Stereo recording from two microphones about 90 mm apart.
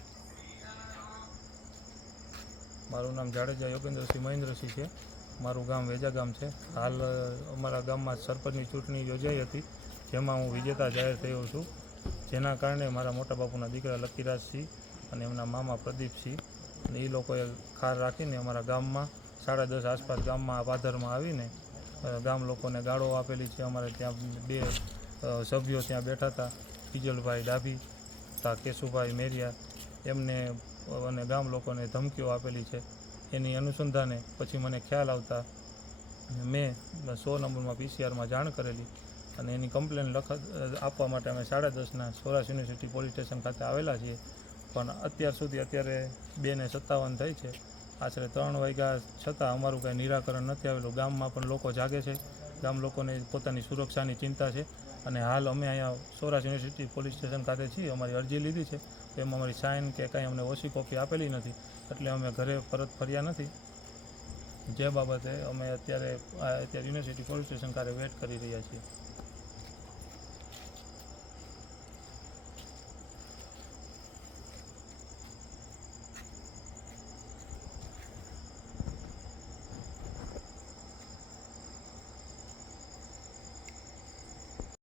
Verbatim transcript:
મારું નામ જાડેજા યોગેન્દ્રસિંહ મહેન્દ્રસિંહ છે. મારું ગામ વેજા ગામ છે. હાલ અમારા ગામમાં સરપંચની ચૂંટણી યોજાઈ હતી, જેમાં હું વિજેતા જાહેર થયો છું. જેના કારણે મારા મોટા બાપુના દીકરા લકીરાજસિંહ અને એમના મામા પ્રદીપસિંહ અને એ લોકોએ ખાર રાખીને અમારા ગામમાં સાડા દસ આસપાસ ગામમાં પાધરમાં આવીને ગામ લોકોને ગાળો આપેલી છે. અમારે ત્યાં બે સભ્યો ત્યાં બેઠા હતા, કિજલભાઈ ડાભી તથા કેશુભાઈ મેરિયા, એમને અને ગામ લોકોને ધમકીઓ આપેલી છે. એની અનુસંધાને પછી મને ખ્યાલ આવતા મેં સો નંબરમાં પીસીઆરમાં જાણ કરેલી અને એની કમ્પ્લેન લખ આપવા માટે અમે સાડા દસના સૌરાષ્ટ્ર યુનિવર્સિટી પોલીસ સ્ટેશન ખાતે આવેલા છીએ. પણ અત્યાર સુધી અત્યારે બે ને સત્તાવન થઈ છે, આશરે ત્રણ વાગ્યા છતાં અમારું કાંઈ નિરાકરણ નથી આવેલું. ગામમાં પણ લોકો જાગે છે, ગામ લોકોને પોતાની સુરક્ષાની ચિંતા છે અને હાલ અમે અહીંયા સૌરાષ્ટ્ર યુનિવર્સિટી પોલીસ સ્ટેશન ખાતે છીએ. અમારી અરજી લીધી છે, એમાં અમારી સાઇન કે કાંઈ અમને ઓછી કોપી આપેલી નથી, એટલે અમે ઘરે પરત ફર્યા નથી. જે બાબતે અમે અત્યારે અત્યારે યુનિવર્સિટી પોલીસ સ્ટેશન ખાતે વેટ કરી રહ્યા છીએ.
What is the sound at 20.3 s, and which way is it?
Cricket, 35° left (ahead or behind).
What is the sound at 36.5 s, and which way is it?
Speech, 40° left (ahead or behind).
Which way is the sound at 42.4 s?
45° left (ahead or behind).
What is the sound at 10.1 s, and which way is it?
Speech, 30° left (ahead or behind).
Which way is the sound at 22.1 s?
40° left (ahead or behind).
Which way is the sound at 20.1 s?
20° left (ahead or behind).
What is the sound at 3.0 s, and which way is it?
Speech, 40° left (ahead or behind).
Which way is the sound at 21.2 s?
40° left (ahead or behind).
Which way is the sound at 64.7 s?
50° left (ahead or behind).